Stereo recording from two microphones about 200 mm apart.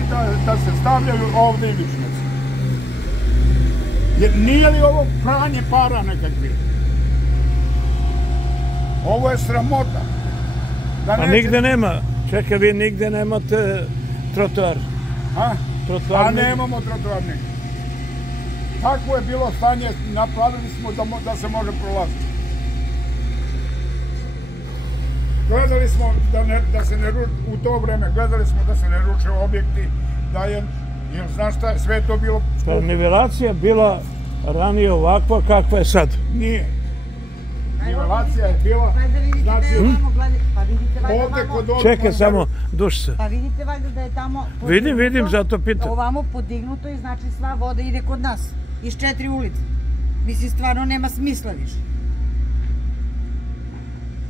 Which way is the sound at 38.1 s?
5° left (ahead or behind).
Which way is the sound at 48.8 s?
35° right (ahead or behind).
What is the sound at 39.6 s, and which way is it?
Speech, 60° right (ahead or behind).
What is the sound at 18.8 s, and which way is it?
Speech, 20° left (ahead or behind).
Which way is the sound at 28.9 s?
5° left (ahead or behind).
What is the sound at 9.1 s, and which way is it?
Speech, centre (ahead or behind).